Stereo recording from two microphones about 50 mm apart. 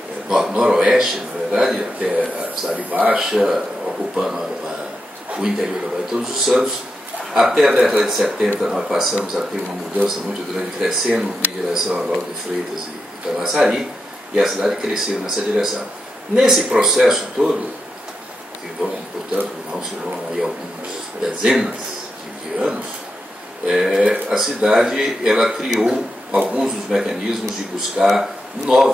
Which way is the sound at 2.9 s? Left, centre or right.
Right.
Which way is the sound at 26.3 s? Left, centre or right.
Right.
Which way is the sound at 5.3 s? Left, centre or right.
Centre.